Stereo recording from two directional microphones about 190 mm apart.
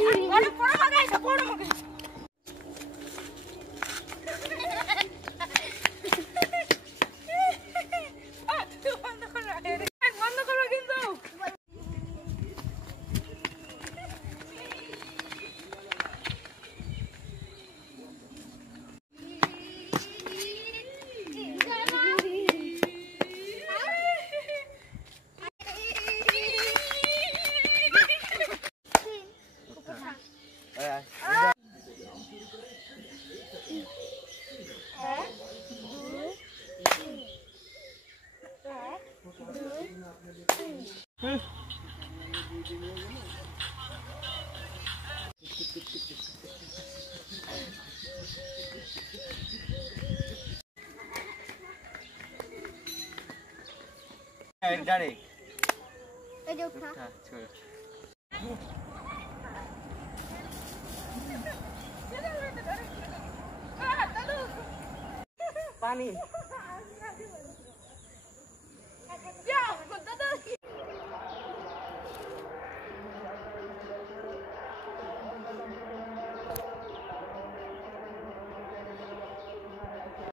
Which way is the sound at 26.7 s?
25° left (ahead or behind).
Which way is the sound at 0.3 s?
Centre (ahead or behind).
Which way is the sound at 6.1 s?
35° left (ahead or behind).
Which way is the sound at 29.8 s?
5° left (ahead or behind).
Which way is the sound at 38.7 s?
5° left (ahead or behind).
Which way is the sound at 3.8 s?
Centre (ahead or behind).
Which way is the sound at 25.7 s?
10° left (ahead or behind).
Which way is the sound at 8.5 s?
Centre (ahead or behind).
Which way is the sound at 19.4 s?
15° right (ahead or behind).